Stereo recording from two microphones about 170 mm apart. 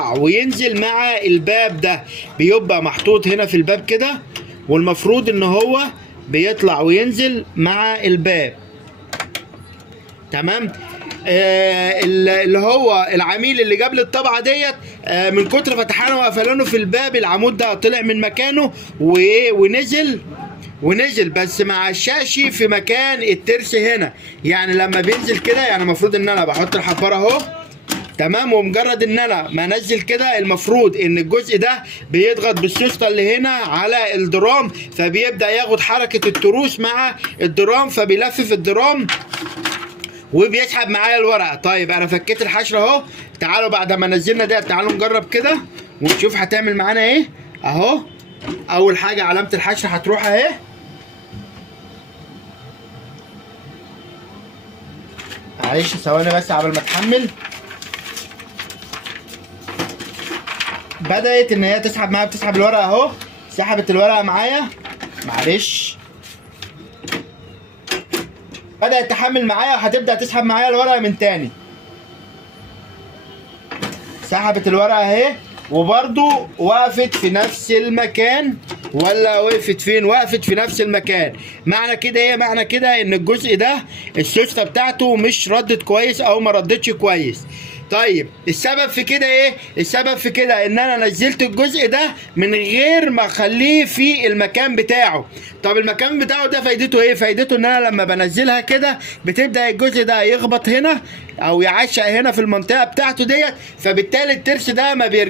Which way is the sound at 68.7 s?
50° right (ahead or behind).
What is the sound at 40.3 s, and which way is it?
A man's voice, 70° right (ahead or behind).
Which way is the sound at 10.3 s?
65° right (ahead or behind).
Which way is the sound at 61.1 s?
55° right (ahead or behind).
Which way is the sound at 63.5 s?
55° right (ahead or behind).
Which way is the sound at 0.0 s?
60° right (ahead or behind).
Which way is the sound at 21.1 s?
75° right (ahead or behind).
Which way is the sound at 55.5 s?
40° right (ahead or behind).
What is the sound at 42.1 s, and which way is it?
A man's voice, 70° right (ahead or behind).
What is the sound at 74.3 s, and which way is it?
A man's voice, 50° right (ahead or behind).